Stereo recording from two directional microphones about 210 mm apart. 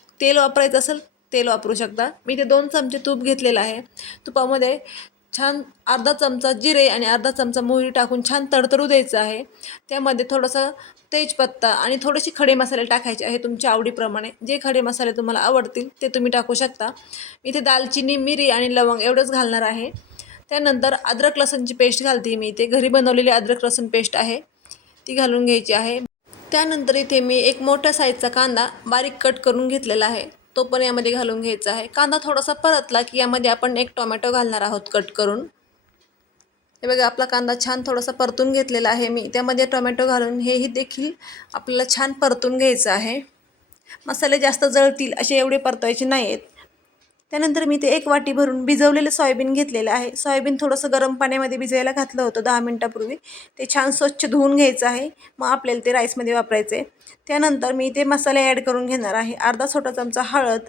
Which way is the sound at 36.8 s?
20° left (ahead or behind).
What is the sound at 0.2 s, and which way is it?
A woman's voice, 35° left (ahead or behind).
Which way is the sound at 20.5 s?
30° left (ahead or behind).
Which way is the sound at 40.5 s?
20° left (ahead or behind).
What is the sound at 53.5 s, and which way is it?
A woman's voice, 5° left (ahead or behind).